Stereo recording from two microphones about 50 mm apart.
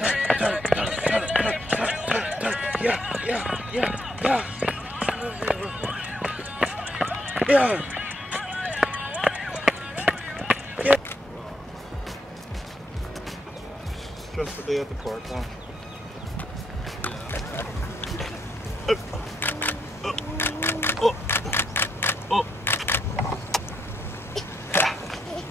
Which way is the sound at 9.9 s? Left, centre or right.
Right.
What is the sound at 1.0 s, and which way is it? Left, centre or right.
Run, right.